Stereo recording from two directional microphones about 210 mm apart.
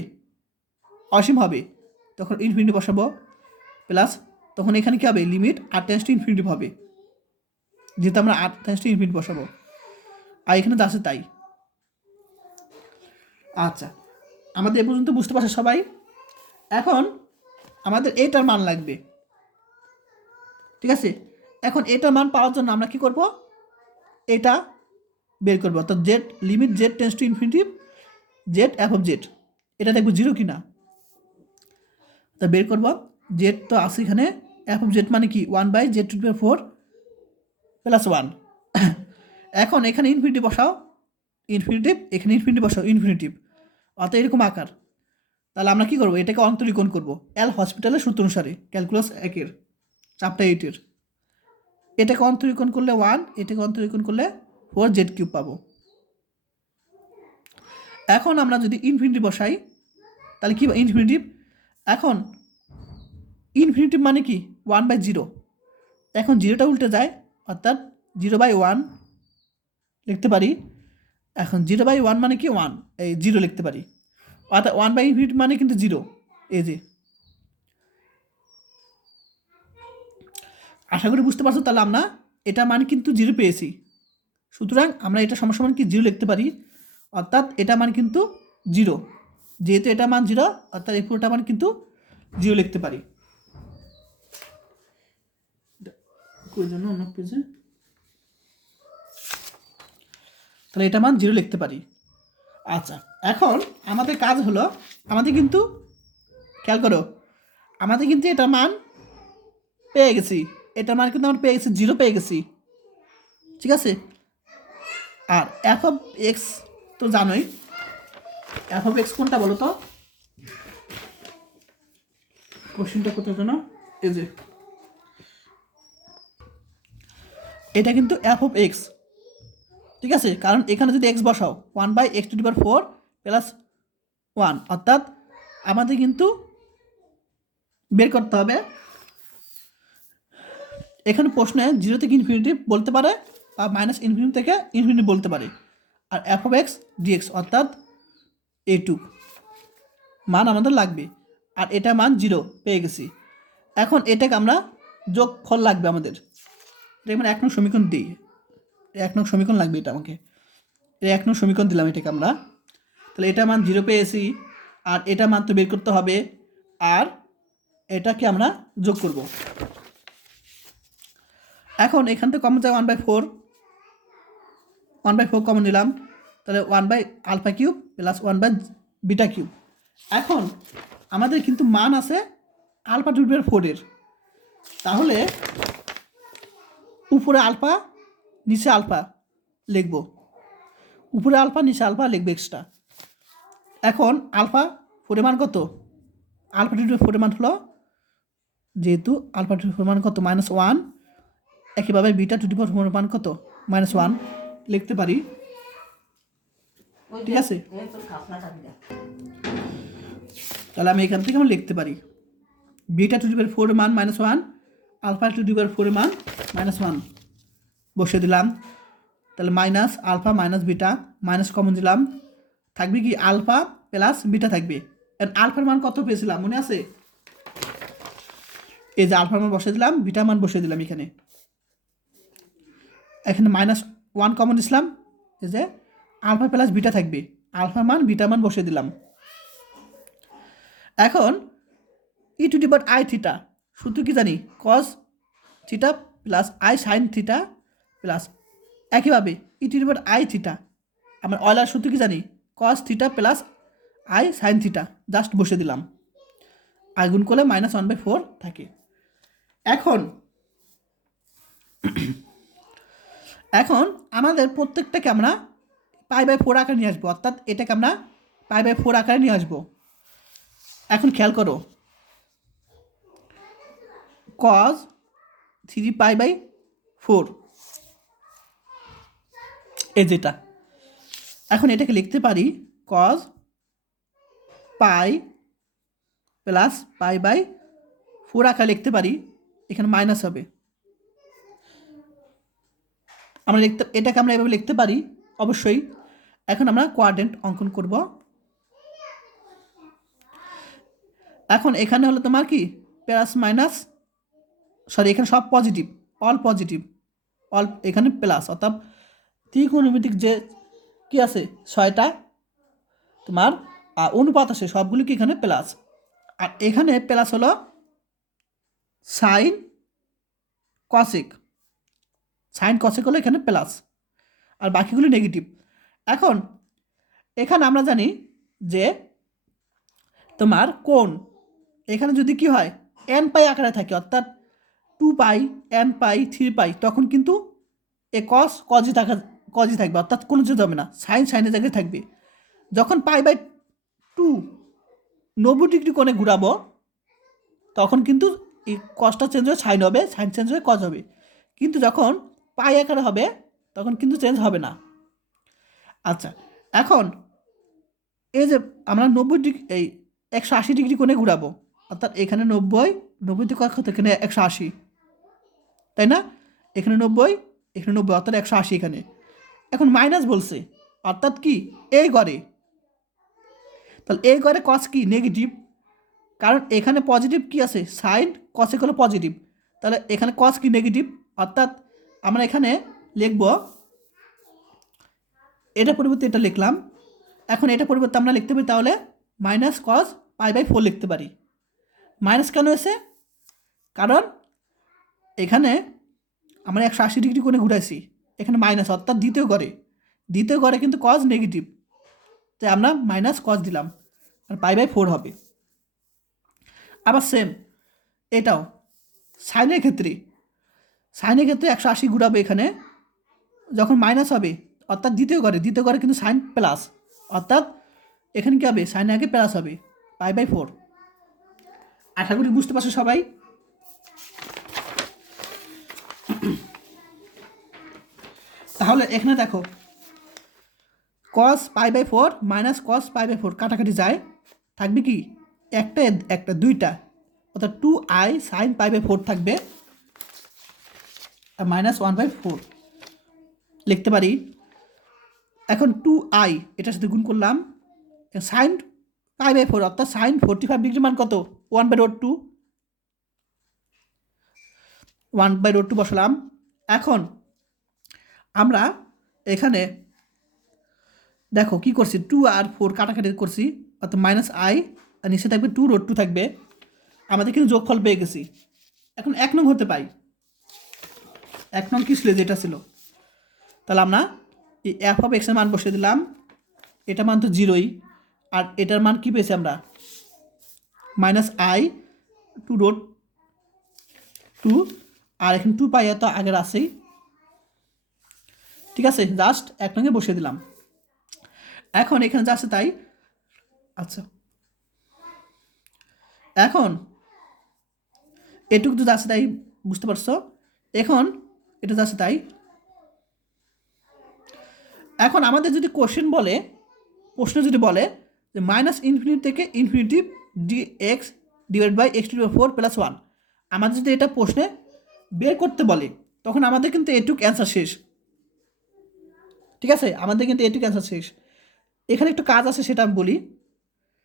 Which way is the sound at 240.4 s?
40° right (ahead or behind).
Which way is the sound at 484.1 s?
35° right (ahead or behind).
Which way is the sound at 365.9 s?
35° right (ahead or behind).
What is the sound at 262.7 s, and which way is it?
Speech, 40° right (ahead or behind).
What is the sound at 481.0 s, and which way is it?
A woman's voice, 35° right (ahead or behind).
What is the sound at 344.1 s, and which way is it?
Sigh, 40° right (ahead or behind).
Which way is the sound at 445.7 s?
40° right (ahead or behind).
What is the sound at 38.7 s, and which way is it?
Speech, 45° right (ahead or behind).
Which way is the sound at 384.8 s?
35° right (ahead or behind).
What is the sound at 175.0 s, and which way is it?
Speech, 40° right (ahead or behind).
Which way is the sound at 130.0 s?
35° right (ahead or behind).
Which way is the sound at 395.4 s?
35° right (ahead or behind).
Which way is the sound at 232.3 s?
35° right (ahead or behind).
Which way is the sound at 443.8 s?
30° right (ahead or behind).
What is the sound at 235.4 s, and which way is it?
Speech, 35° right (ahead or behind).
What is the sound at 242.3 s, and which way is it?
A woman's voice, 40° right (ahead or behind).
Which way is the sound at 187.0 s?
35° right (ahead or behind).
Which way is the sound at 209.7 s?
40° right (ahead or behind).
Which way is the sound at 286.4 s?
40° right (ahead or behind).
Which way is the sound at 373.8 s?
35° right (ahead or behind).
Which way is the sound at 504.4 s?
40° right (ahead or behind).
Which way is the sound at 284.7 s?
40° right (ahead or behind).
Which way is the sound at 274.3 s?
40° right (ahead or behind).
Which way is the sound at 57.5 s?
40° right (ahead or behind).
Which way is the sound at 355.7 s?
35° right (ahead or behind).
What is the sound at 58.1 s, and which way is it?
A woman's voice, 45° right (ahead or behind).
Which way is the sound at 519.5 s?
25° right (ahead or behind).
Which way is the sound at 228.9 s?
35° right (ahead or behind).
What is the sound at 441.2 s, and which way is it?
Zipper, 20° right (ahead or behind).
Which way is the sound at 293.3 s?
35° right (ahead or behind).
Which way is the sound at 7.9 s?
35° right (ahead or behind).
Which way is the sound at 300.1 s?
35° right (ahead or behind).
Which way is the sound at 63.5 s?
40° right (ahead or behind).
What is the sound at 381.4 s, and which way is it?
Speech, 35° right (ahead or behind).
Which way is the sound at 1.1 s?
35° right (ahead or behind).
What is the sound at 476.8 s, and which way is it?
A woman's voice, 35° right (ahead or behind).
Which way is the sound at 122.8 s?
40° right (ahead or behind).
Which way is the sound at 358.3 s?
40° right (ahead or behind).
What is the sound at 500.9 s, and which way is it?
A woman's voice, 40° right (ahead or behind).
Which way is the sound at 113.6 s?
40° right (ahead or behind).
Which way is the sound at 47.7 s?
35° right (ahead or behind).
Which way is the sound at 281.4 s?
40° right (ahead or behind).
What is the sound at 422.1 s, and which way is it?
Speech, 40° right (ahead or behind).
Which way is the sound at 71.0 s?
40° right (ahead or behind).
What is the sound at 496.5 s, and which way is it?
A woman's voice, 40° right (ahead or behind).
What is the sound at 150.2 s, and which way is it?
Speech, 30° right (ahead or behind).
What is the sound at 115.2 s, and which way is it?
A woman's voice, 40° right (ahead or behind).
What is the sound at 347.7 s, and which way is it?
Speech, 30° right (ahead or behind).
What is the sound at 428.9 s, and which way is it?
Speech, 30° right (ahead or behind).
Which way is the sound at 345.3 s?
35° right (ahead or behind).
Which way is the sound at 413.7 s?
35° right (ahead or behind).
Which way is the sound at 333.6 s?
30° right (ahead or behind).